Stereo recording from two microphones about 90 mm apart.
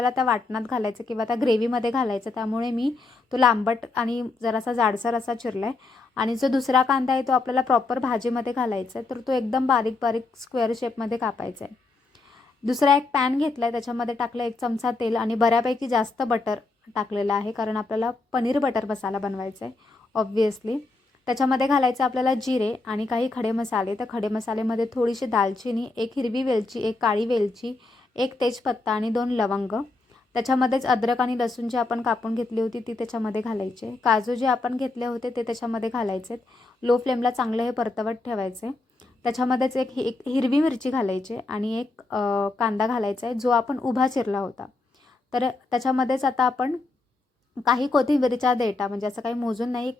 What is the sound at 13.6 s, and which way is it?
A woman's voice, centre (ahead or behind).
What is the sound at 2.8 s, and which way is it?
A woman's voice, centre (ahead or behind).